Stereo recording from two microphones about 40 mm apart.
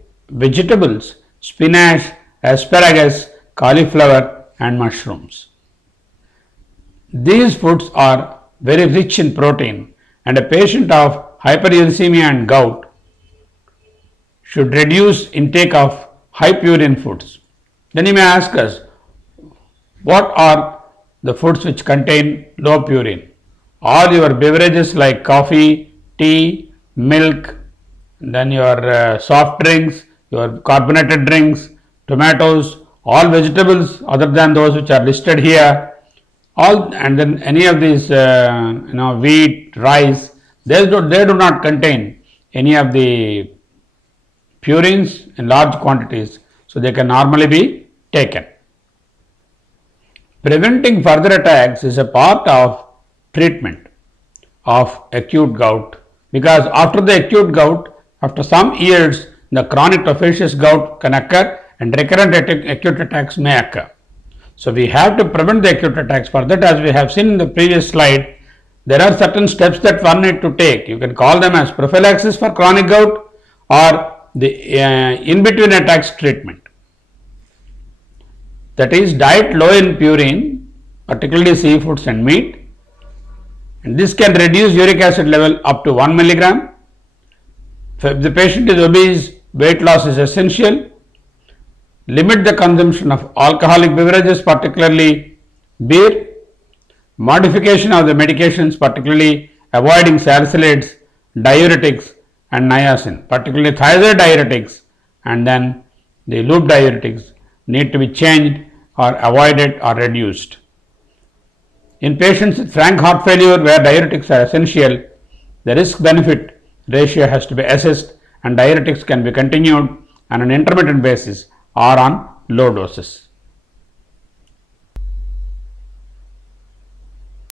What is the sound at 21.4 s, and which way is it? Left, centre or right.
Speech, centre.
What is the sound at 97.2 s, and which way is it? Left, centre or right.
A man's voice, centre.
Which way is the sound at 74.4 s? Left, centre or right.
Left.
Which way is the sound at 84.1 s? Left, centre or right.
Centre.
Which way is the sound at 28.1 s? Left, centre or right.
Centre.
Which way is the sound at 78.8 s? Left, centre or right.
Centre.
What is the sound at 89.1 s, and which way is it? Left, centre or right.
A man's voice, left.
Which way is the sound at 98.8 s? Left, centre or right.
Centre.